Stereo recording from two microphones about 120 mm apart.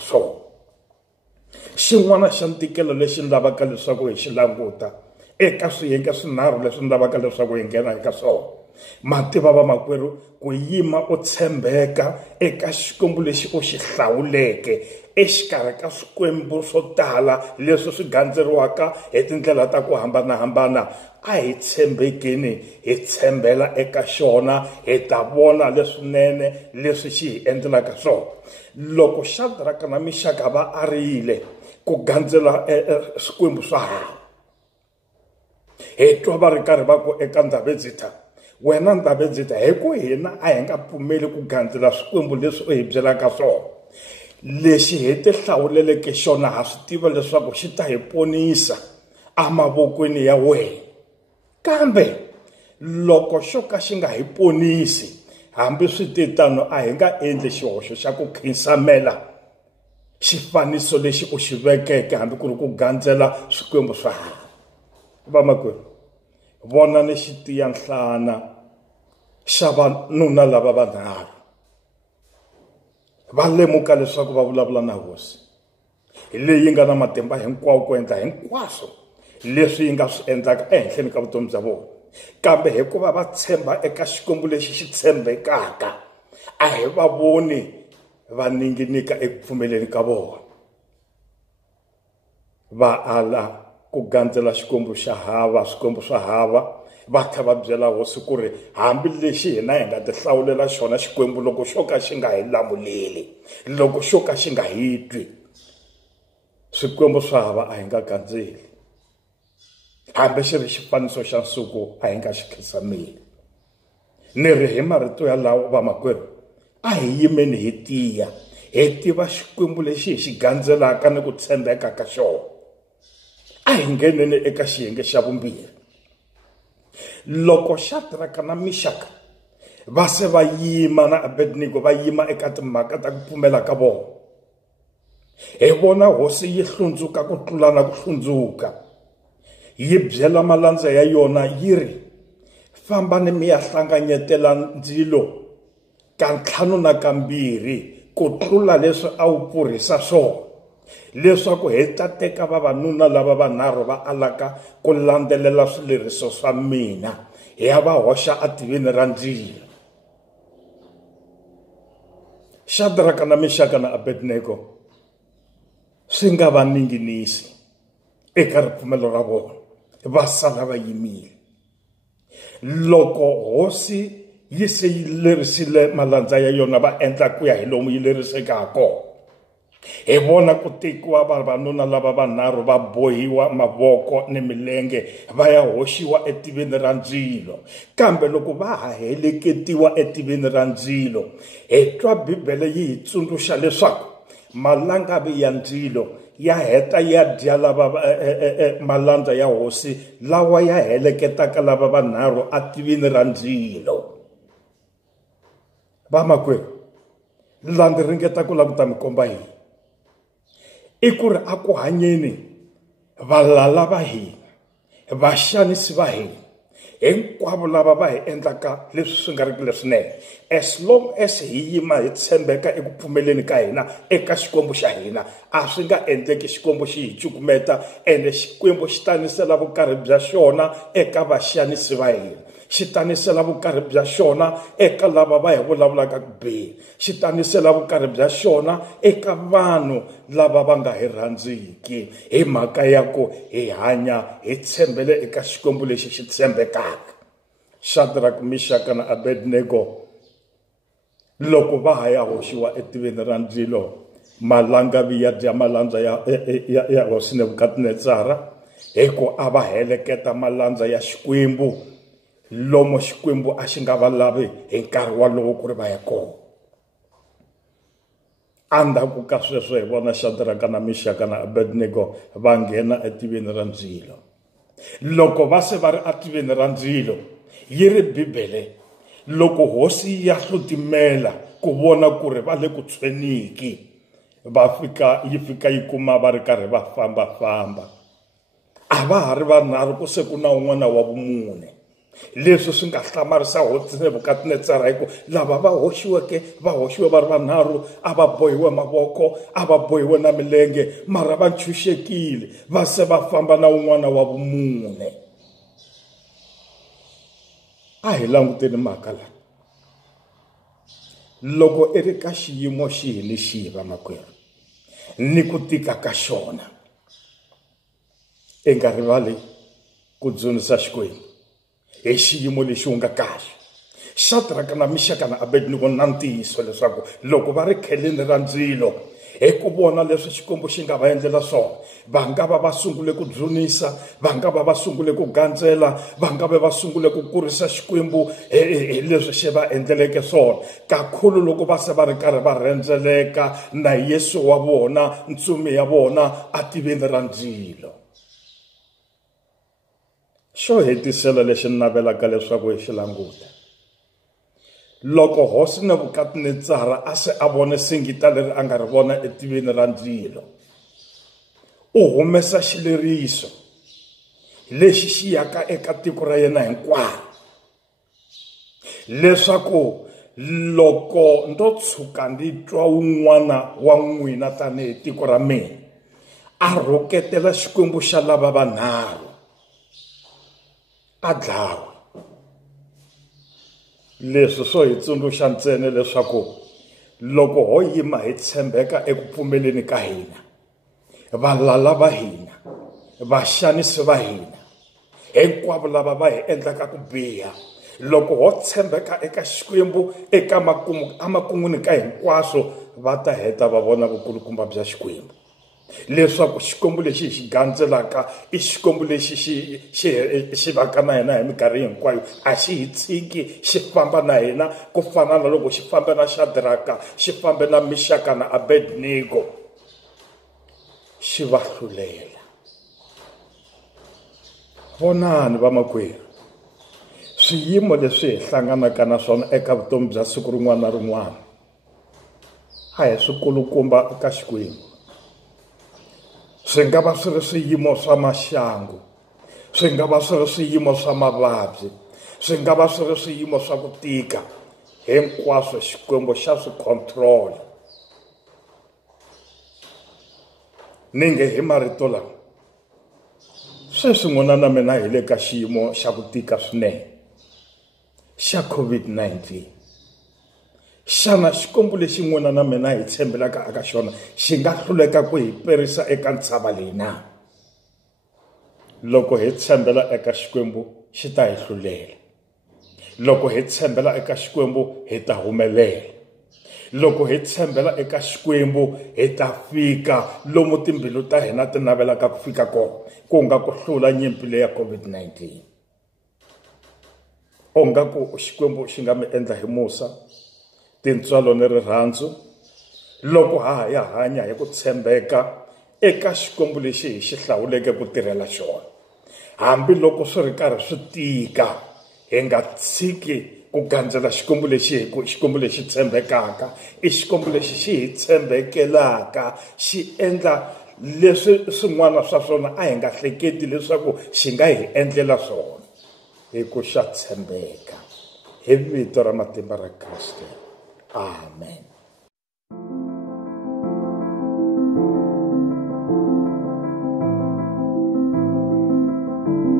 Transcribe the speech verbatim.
swona. Xin'wana xa ntikelo lexi lavaka leswaku hi xi languta eka swiyenge swinharhu leswi lavaka leswaku hi nghena eka swona. Mativa vamakwerhu, ku yima u tshembeka eka xikwembu lexi u xi hlawuleke exikarhi ka swikwembu swo tala leswi swi gandzeriwaka hi tindlela ta ku hambanahambana. A hi tshembekeni, hi tshembela eka xona, hi ta vona leswinene leswi xi hi endlelaka swona. Loko Shadraka na Meshaki va ariyile ku gandzela swikwembu swa hava, hi twa va ri karhi va ku eka Ndabezitha, wena Ndabezitha, hi ku hina a hi nga pfumeli ku gandzela swikwembu leswi u hi byelaka swona. Lexi hi ti hlawuleleke xona ha swi tiva leswaku xi ta hi ponisa amavokweni ya wena. Kambe loko xo ka xi nga hi ponisi, hambi swi titano a hi nga endli xihoxo xa ku khinsamela xifaniso lexi u xi vekeke hambi ku ri ku gandzela swikwembu swa hava. Vamakwerhu, vona ni xitiya nhlana xa vanuna lava vanharhu va lemuka leswaku va vulavula na hosi leyi nga na matimba hinkwawo ku endla hinkwaswo leswi yi nga swi endlaka ehenhleni ka vutomi bya vona. Kambe hikuva va tshemba eka xikwembu lexi xi tshembekaka, a hi va voni va ninginika eku pfumeleni ka vona. Va ala ku gandzela xikwembu xa hava, swikwembu swa hava, va tlha va byela hosi ku ri hambi lexi hina hi nga ti hlawulela xona xikwembu loko xo ka xi nga hi lamuleli, loko xo ka xi nga hi twi, swikwembu swa hava a hi nga gandzeli. Hambi xi ri xifaniso xa nsuku a hi nga xi khinsameli. Ni ri hi marito ya lawo vamakwerhu, a hi yimeni hi tiya, hi tiva xikwembu lexi hi xi gandzelaka ni ku tshembeka ka xona. A hi ngheneni eka xiyenge xa vumbirhi. Loko Shadraka na Meshaki va se va yima na Abednego va yima eka timhaka ta ku pfumela ka vona, hi vona hosi yi hlundzuka ku tlula na ku hlundzuka. Yi byela malandza ya yona yi ri, fambani mi ya hlanganyetela ndzilo ka ntlhanu na kambirhi ku tlula leswi a wu pfurhisa swona, leswaku hi ta teka vavanuna lava vanharhu va alaka ku landzelela swileriso swa mina, hi ya va hoxa ativeni ra ndzilo. Shadraka na Meshaki na Abednego swi nga va ninginisi eka ripfumelo ra vona, va sala va yimile. Loko hosi yi se yi lerisile malandza ya yona va endla ku ya hi lomu yi leriseke ha kona, hi vona ku tekiwa vavanuna lava vanharhu va bohiwa mavoko ni milenge va ya hoxiwa etiveni ra ndzilo. Kambe loko va ha heleketiwa etiveni ra ndzilo, hi twa Bibele yi hi tsundzuxa leswaku malangavi ya ndzilo ya heta ya dya lava malandza ya hosi lawa ya heleketaka lava vanharhu ativeni ra ndzilo. Vamakwerhu, landi ringeta ku lava ku ta mi komba yini i ku ri a ku hanyeni valala va hina, vaxanisi va hina, hinkwavo lava va hi endlaka leswi swi nga riki leswinene, as long as hi yima hi tshembeka eku pfumeleni ka hina eka xikwembu xa hina, a swi nga endleki xikwembu xi hi cukumeta ende xikwembu xi tanisela vukarhi bya xona eka vaxanisi va hina, xi tanisela vukarhi bya xona eka lava va hi vulavulaka ku biha, xi tanisela vukarhi bya xona eka vanhu lava va nga hi rhandziki, hi mhaka ya ku hi hanya hi tshembele eka xikwembu lexi xi tshembekaka. Shadraka, Meshaki na Abednego loko va ha ya hoxiwa etiveni ra ndzilo, malangavi ya dya malandza ya ya ya hosi Nebukadnezara, hi ku a va heleketa malandza ya xikwembu lomo xikwembu a xi nga va lavi hi nkarhi walowo ku ri va ya kona. Endzhaku ka sweswo hi vona Shadraka na Meshaki na Abednego va nghena etiveni ra ndzilo. Loko va se va ri ativeni ra ndzilo, yi ri Bibele, loko hosi ya hlotimela ku vona ku ri va le ku tshweniki, va fika yi fika yi kuma va ri karhi va famba famba. A va ha ri vanharhu ku se ku na un'wana wa vumune. Leswi swi nga hlamarisa hosi Nebukadnezara hi ku lava va hoxiweke va hoxiwe va ri vanharhu, a va bohiwe mavoko, a va bohiwe na milenge, mara va ntshunxekile, va se va famba na un'wana wa vumune. A hi languteni mhaka la. Loko i ri ka xiyimo xihi ni xihi vamakwerhu, ni ku tika ka xona, i nga rivali ku dzunisa Xikwembu hi xiyimo lexi u nga kahle. Shadraka na Meshaki na Abednego na ntiyiso leswaku loko va ri kheleni ra ndzilo, hi ku vona leswi Xikwembu xi nga va endlela swona, va nga va va sungule ku dzunisa, va nga va va sungule ku gandzela, va nga va va sungule ku kurisa Xikwembu hi leswi xi va endleleke swona. Kakhulu loko va se va ri karhi va rhendzeleka na Yesu wa vona, ntsumi ya vona ativeni ra ndzilo. Xo hetisela lexi navelaka leswaku hi xi languta. Loko hosi Nebukadnezara a se a vone singita leri a nga ri vona etiveni ra ndzilo, u humesa xileriso lexi xi yaka eka tiko ra yena hinkwaro, leswaku loko ndo tshuka ndi twa un'wana wa n'wina tanihi tiko ra mina a rhoketela Xikwembu xa lava vanharhu, a dlawa. Leswi swo hi tsundzuxa ntsena leswaku loko ho yima hi tshembeka eku pfumeleni ka hina, valala va hina, vaxanisi va hina, hinkwavo lava va hi endlaka ku biha, loko ho tshembeka eka Xikwembu eka makumu emakun'wini ka hinkwaswo, va ta heta va vona vukulukumba bya Xikwembu. Leswaku Xikwembu lexi hi xi gandzelaka i Xikwembu lexi xi xi xi vaka na hina hi minkarhi hinkwayo, a xi hi tshiki xi famba na hina ku fana na loko xi fambe na Shadraka, xi fambe na Meshaki na Abednego, xi va hlulela. Vonani vamakwerhu, swiyimo leswi hi hlanganaka na swona eka vutomi bya siku rin'wana na rin'wana a hi swikulukumba ka Xikwembu. Swi nga va swi ri swiyimo swa maxangu, swi nga va swi ri swiyimo swa mavabyi, swi nga va swi ri swiyimo swa ku tika, hinkwaswo Xikwembu xa swi control. Ni nge hi marito lawa, sweswi n'wina na mina hi le ka xiyimo xa ku tika swinene xa COVID nineteen. Xana Xikwembu lexi n'wina na mina hi tshembelaka aka xona xi nga hluleka ku hi perisa eka ntshava leyi na? Loko hi tshembela eka Xikwembu xi ta hi hlulela. Loko hi tshembela eka Xikwembu hi ta humelela. Loko hi tshembela eka Xikwembu hi ta fika lomu timbilu ta hina ti navelaka ku fika kona, ku nga ku hlula nyimpi leya COVID nineteen. O nga ku Xikwembu xi nga mi endla hi musa, tintswalo ni rirhandzu, loko ha ha ya hanya hi ku tshembeka eka Xikwembu lexi hi xi hlawuleke ku tirhela xona. Hambi loko swi ri karhi swi tika, hi nga tshiki ku gandzela Xikwembu lexi hi ku Xikwembu lexi tshembekaka, i Xikwembu lexi xi hi tshembekelaka, xi endla leswi swin'wana swa swona a hi nga hleketi leswaku xi nga hi endlela swona, hi ku xa tshembeka. Hi vito ra matimba ra Kriste. Amen.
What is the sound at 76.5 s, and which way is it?
A man's voice, 20° left (ahead or behind).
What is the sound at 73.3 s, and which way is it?
A man's voice, 20° left (ahead or behind).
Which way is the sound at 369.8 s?
20° left (ahead or behind).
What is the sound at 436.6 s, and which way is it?
A man's voice, 20° left (ahead or behind).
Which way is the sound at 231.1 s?
20° left (ahead or behind).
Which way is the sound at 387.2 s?
20° left (ahead or behind).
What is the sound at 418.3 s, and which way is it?
A man's voice, 20° left (ahead or behind).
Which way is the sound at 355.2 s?
20° left (ahead or behind).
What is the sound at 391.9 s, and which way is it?
A man's voice, 20° left (ahead or behind).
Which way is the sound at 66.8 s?
20° left (ahead or behind).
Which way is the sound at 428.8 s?
15° left (ahead or behind).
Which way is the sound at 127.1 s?
20° left (ahead or behind).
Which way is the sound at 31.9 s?
15° left (ahead or behind).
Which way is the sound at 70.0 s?
20° left (ahead or behind).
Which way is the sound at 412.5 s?
20° left (ahead or behind).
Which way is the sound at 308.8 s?
20° left (ahead or behind).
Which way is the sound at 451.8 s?
15° left (ahead or behind).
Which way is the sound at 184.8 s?
20° left (ahead or behind).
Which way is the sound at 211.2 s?
20° left (ahead or behind).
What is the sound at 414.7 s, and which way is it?
A man's voice, 20° left (ahead or behind).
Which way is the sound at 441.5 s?
20° left (ahead or behind).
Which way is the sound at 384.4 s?
20° left (ahead or behind).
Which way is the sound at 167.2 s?
20° left (ahead or behind).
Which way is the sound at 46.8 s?
20° left (ahead or behind).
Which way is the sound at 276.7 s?
20° left (ahead or behind).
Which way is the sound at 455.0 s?
20° left (ahead or behind).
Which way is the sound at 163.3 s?
20° left (ahead or behind).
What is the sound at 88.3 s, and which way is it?
A man's voice, 20° left (ahead or behind).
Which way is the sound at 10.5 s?
20° left (ahead or behind).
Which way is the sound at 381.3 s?
20° left (ahead or behind).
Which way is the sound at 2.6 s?
20° left (ahead or behind).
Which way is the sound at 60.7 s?
20° left (ahead or behind).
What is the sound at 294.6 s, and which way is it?
A man's voice, 20° left (ahead or behind).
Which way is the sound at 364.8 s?
20° left (ahead or behind).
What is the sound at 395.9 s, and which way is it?
A man's voice, 20° left (ahead or behind).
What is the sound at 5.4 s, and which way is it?
A man's voice, 15° left (ahead or behind).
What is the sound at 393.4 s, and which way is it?
A man's voice, 20° left (ahead or behind).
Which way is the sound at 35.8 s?
15° left (ahead or behind).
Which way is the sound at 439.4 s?
20° left (ahead or behind).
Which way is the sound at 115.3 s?
15° left (ahead or behind).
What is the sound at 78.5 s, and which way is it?
A man's voice, 20° left (ahead or behind).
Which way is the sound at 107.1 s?
20° left (ahead or behind).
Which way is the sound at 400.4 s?
20° left (ahead or behind).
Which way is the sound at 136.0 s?
20° left (ahead or behind).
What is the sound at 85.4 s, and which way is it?
A man's voice, 20° left (ahead or behind).